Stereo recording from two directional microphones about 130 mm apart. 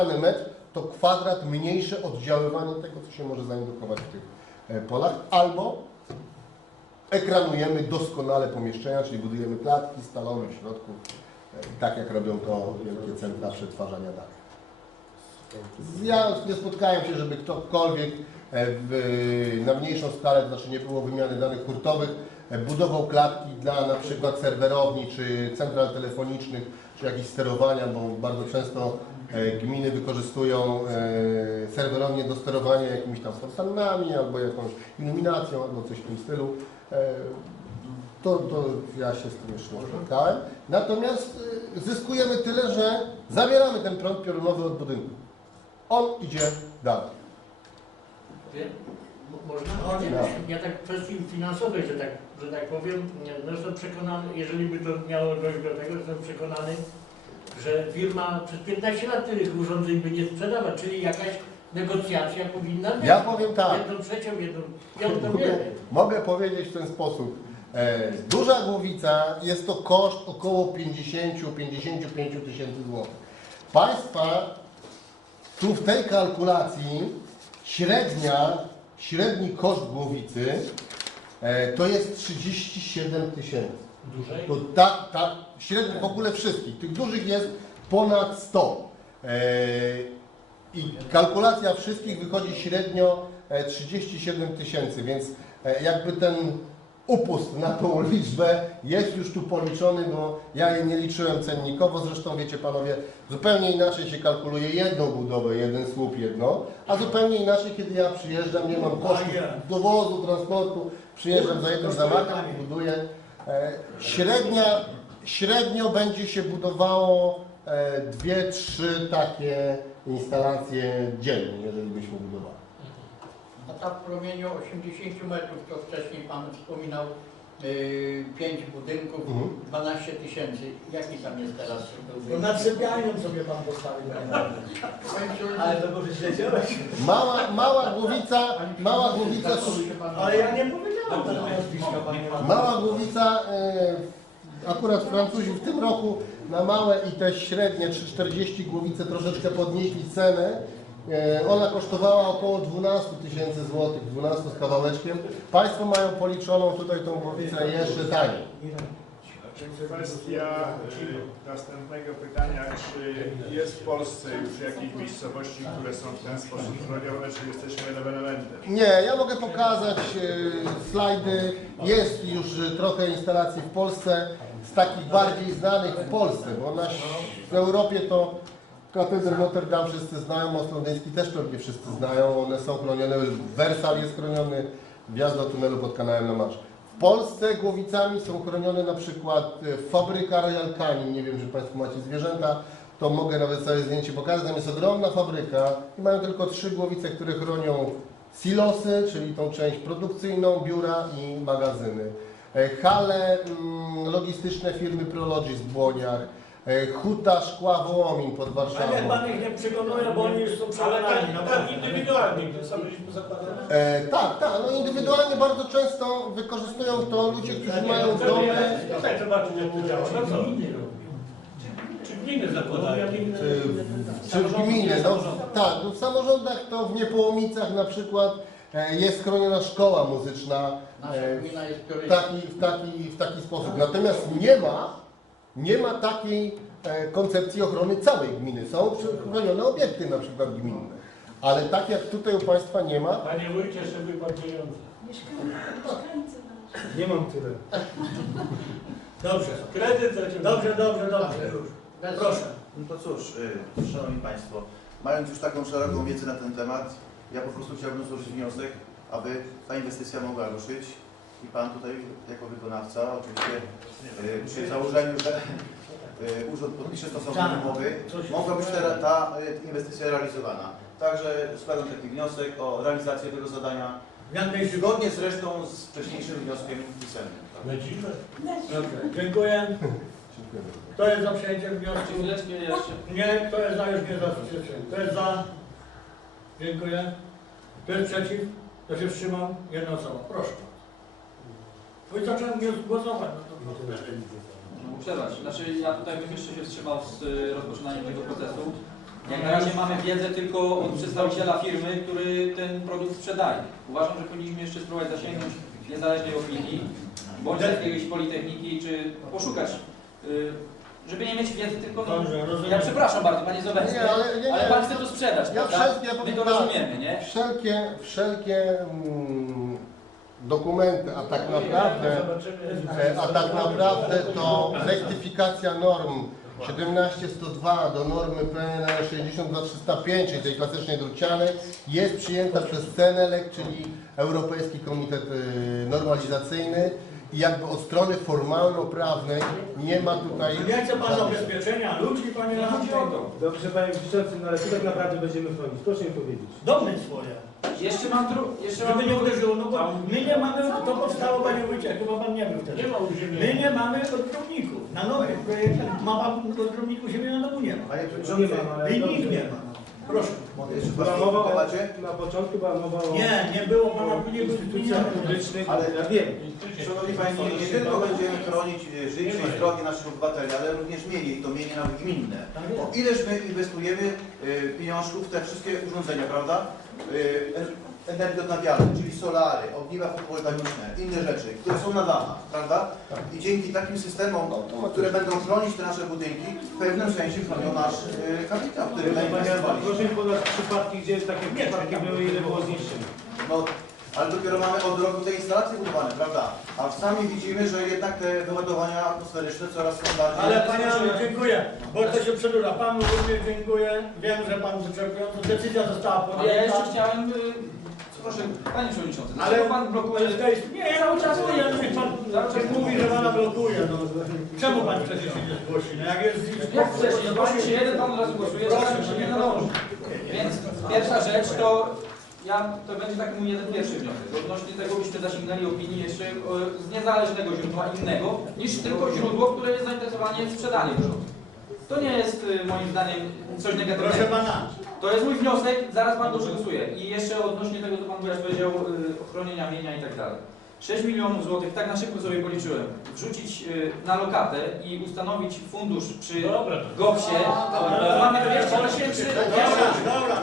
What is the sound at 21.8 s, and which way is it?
Speech, 15° left (ahead or behind).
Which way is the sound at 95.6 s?
20° left (ahead or behind).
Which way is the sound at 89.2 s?
15° left (ahead or behind).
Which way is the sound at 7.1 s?
15° left (ahead or behind).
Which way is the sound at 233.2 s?
15° left (ahead or behind).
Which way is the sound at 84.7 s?
15° left (ahead or behind).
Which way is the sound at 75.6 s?
20° left (ahead or behind).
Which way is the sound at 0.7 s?
15° left (ahead or behind).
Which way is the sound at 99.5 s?
15° left (ahead or behind).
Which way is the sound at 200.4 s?
15° left (ahead or behind).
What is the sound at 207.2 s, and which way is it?
A man's voice, 15° left (ahead or behind).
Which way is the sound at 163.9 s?
35° left (ahead or behind).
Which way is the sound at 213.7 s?
15° left (ahead or behind).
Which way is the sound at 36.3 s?
15° left (ahead or behind).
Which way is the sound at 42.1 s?
15° left (ahead or behind).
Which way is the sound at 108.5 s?
15° left (ahead or behind).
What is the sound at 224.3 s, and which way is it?
Speech, 15° left (ahead or behind).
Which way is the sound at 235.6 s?
15° left (ahead or behind).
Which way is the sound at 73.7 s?
20° left (ahead or behind).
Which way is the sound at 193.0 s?
15° left (ahead or behind).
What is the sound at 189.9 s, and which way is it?
A man's voice, 20° left (ahead or behind).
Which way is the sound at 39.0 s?
20° left (ahead or behind).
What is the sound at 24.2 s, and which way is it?
A man's voice, 15° left (ahead or behind).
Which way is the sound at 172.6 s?
15° left (ahead or behind).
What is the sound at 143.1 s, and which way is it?
A man's voice, 15° left (ahead or behind).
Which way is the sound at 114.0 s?
15° left (ahead or behind).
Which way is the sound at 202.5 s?
15° left (ahead or behind).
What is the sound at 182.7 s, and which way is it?
A man's voice, 15° left (ahead or behind).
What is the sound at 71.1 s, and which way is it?
A man's voice, 15° left (ahead or behind).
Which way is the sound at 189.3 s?
15° left (ahead or behind).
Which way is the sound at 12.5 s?
15° left (ahead or behind).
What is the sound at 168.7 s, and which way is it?
A man's voice, 5° left (ahead or behind).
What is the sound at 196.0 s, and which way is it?
A man's voice, 15° left (ahead or behind).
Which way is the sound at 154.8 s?
20° left (ahead or behind).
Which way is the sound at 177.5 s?
15° left (ahead or behind).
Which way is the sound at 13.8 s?
20° left (ahead or behind).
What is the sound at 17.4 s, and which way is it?
Speech, 15° left (ahead or behind).